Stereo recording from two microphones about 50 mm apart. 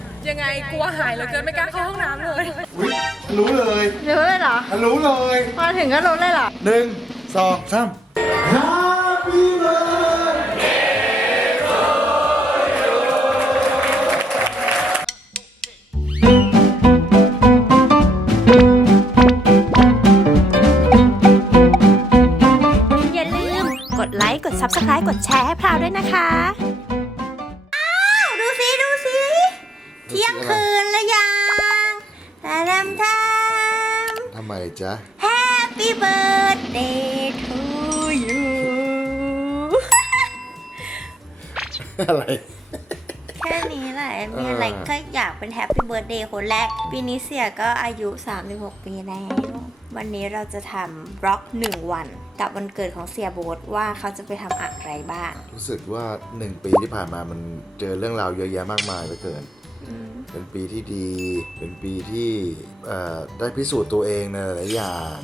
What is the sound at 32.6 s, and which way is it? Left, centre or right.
Child singing, centre.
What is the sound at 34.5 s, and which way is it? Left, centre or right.
Speech, centre.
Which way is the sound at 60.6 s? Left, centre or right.
Left.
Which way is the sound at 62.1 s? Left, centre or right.
Left.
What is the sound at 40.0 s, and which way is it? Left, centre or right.
Music, centre.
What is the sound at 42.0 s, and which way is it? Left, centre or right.
Speech, left.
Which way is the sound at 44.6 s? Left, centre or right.
Centre.